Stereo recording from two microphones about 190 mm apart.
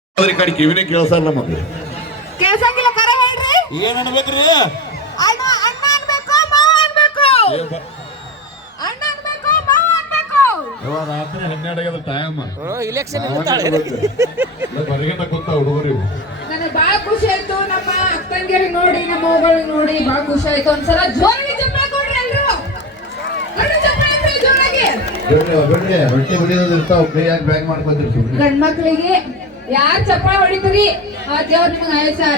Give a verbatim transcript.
ಕಡೆ ಕಿವಿನೇ ಕೇಳಿಸಲ್ಲ ನಮಗೆ. ಕೇಳಿಸಂಗಿಲ್ಲ, ಕರೆ ಹೇಳ್ರಿ. ಏನ್ ಅನ್ಬೇಕ್ರಿ? ಅಣ್ಣ ಅಣ್ಣ ಅನ್ಬೇಕು, ಮಾವ ಅನ್ಬೇಕು. ಅಣ್ಣ ಅನ್ಬೇಕು, ಮಾವ ಅನ್ಬೇಕು. ಇವಾಗ ರಾತ್ರಿ ಹನ್ನೆರಡು ಆಗದ ಟೈಮ್. ಇಲೆಕ್ಷನ್ ಬರಗೇಟ ಕೂತ ಹುಡುಗರು. ನನಗೆ ಬಹಳ ಖುಷಿ ಆಯ್ತು. ನಮ್ಮ ಅಕ್ಕಂಗಿರಿಗೆ ನೋಡಿ, ನಮ್ಮ ಮಗಳಿಗೆ ನೋಡಿ ಬಹಳ ಖುಷಿ ಆಯ್ತು. ಒಂದ್ಸಲ ಜೋರಾಗಿ ಚಪ್ಪಾಳೆ ಕೊಡ್ರಿ ಎಲ್ರು. ನೋಡಿ ಚಪ್ಪಾಳೆ ಕೊಡ್ರಿ ಜೋರಾಗಿ. ಬಿಡ್ರಿ ಬಿಡ್ರಿ ರೊಟ್ಟಿ ಬಿಡಿಯೋದು ಇರ್ತಾವ, ಕೈಯಾಗಿ ಬ್ಯಾಗ್ ಮಾಡ್ಕೊತಿರ್ತೀವಿ. ಗಂಡ್ ಮಕ್ಳಿಗೆ ಯಾರು ಚಪ್ಪಾಳೆ ಹೊಡಿತೀರಿ ಆ ದೇವ್ರ ನಿಮ್ಗೆ ಆಯಸ್ಸ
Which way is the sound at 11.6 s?
30° left (ahead or behind).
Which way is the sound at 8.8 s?
20° left (ahead or behind).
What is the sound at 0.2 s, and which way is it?
A man's voice, 35° left (ahead or behind).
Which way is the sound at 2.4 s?
25° left (ahead or behind).